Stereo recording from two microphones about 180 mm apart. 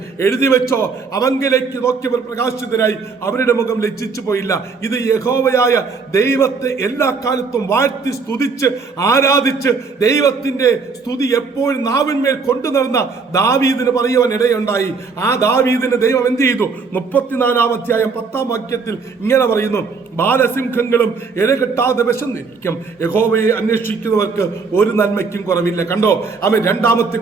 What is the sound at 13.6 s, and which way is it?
A man's voice, 15° left (ahead or behind).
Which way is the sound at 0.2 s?
15° left (ahead or behind).